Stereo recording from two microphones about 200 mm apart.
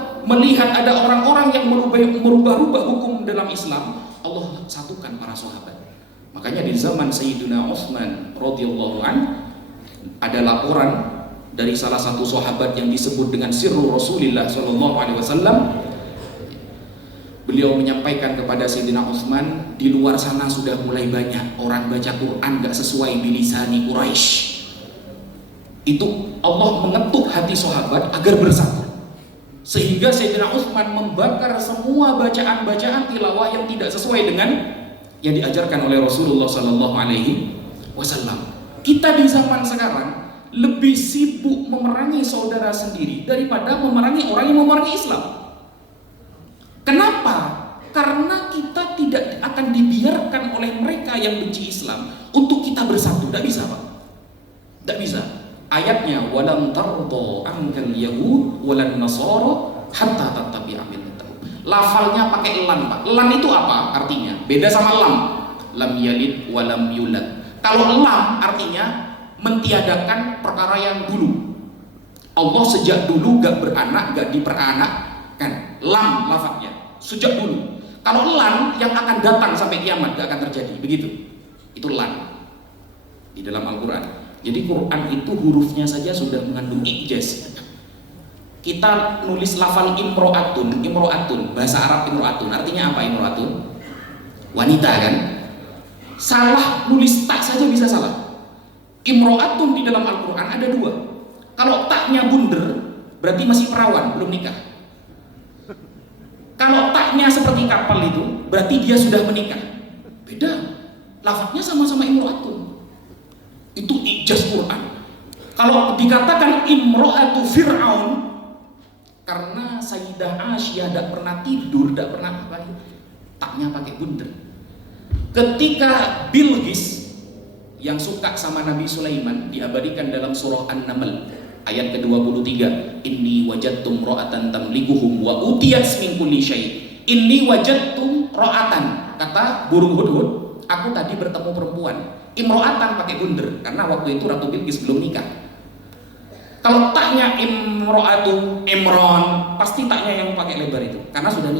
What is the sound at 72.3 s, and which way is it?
A woman's voice, 60° right (ahead or behind).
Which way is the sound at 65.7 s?
60° right (ahead or behind).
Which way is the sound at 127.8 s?
60° right (ahead or behind).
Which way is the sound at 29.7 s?
60° right (ahead or behind).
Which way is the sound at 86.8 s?
60° right (ahead or behind).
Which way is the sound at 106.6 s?
60° right (ahead or behind).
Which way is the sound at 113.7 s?
60° right (ahead or behind).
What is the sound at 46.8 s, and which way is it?
Speech, 60° right (ahead or behind).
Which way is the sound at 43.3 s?
60° right (ahead or behind).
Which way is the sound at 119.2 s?
60° right (ahead or behind).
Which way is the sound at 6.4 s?
60° right (ahead or behind).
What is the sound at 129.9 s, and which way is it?
Speech, 60° right (ahead or behind).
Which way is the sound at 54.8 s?
60° right (ahead or behind).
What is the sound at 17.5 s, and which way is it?
A man's voice, 60° right (ahead or behind).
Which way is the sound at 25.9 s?
60° right (ahead or behind).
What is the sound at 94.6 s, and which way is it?
A woman's voice, 60° right (ahead or behind).